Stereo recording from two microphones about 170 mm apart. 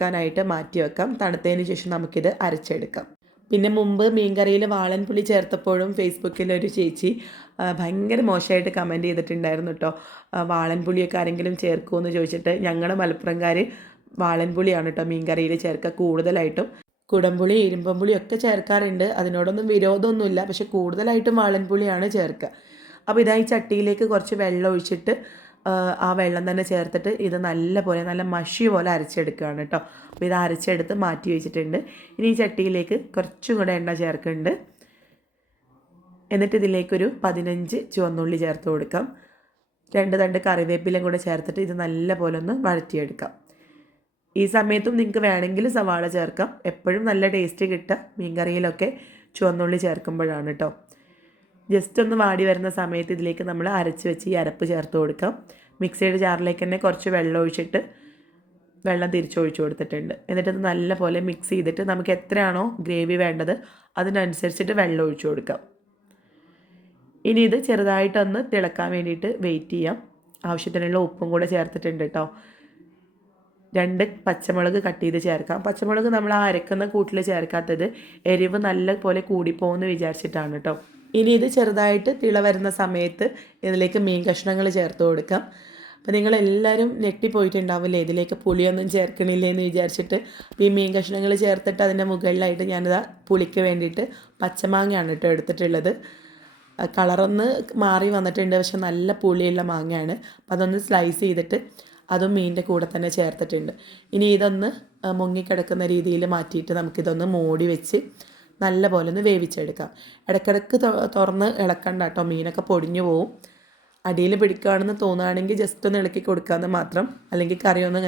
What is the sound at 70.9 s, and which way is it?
Speech, 10° right (ahead or behind).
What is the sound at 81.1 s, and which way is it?
Speech, 30° right (ahead or behind).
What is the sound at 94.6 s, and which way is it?
A woman's voice, 25° right (ahead or behind).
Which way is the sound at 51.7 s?
10° right (ahead or behind).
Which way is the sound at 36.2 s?
10° right (ahead or behind).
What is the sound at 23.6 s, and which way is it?
Speech, 15° right (ahead or behind).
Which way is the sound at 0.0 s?
15° right (ahead or behind).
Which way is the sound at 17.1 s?
30° right (ahead or behind).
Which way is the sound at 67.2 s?
10° right (ahead or behind).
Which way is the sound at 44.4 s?
15° right (ahead or behind).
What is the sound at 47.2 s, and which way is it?
Speech, 15° right (ahead or behind).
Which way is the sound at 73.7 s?
10° right (ahead or behind).